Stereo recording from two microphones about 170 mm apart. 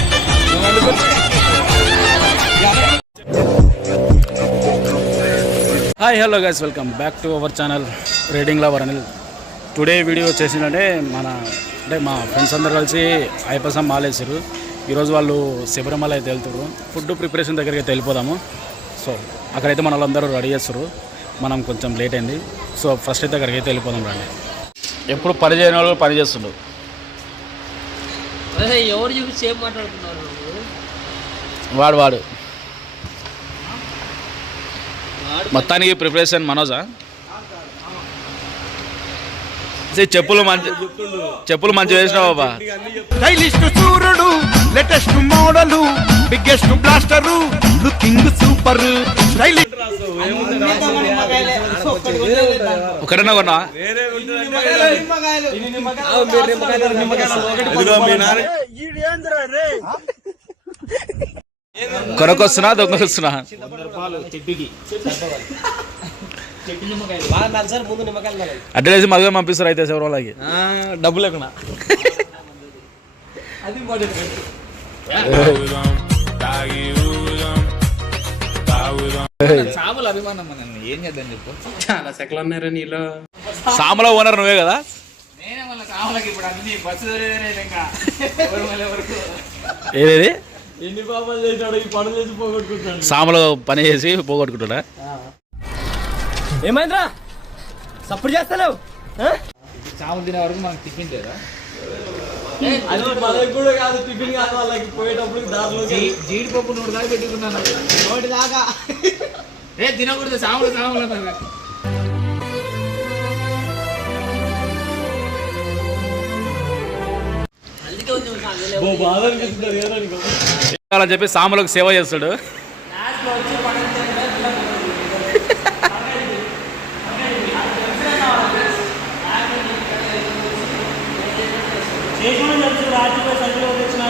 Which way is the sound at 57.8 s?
20° right (ahead or behind).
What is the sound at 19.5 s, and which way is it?
Speech, centre (ahead or behind).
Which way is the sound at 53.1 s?
5° left (ahead or behind).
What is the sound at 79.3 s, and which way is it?
Speech, 25° left (ahead or behind).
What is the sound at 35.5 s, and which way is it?
Music, centre (ahead or behind).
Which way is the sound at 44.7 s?
Centre (ahead or behind).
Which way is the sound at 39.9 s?
Centre (ahead or behind).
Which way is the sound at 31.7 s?
Centre (ahead or behind).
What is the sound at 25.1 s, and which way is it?
Music, centre (ahead or behind).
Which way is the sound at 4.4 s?
20° right (ahead or behind).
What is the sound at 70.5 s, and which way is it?
A man's voice, 60° left (ahead or behind).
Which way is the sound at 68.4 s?
5° left (ahead or behind).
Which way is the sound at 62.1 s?
15° left (ahead or behind).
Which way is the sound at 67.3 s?
45° right (ahead or behind).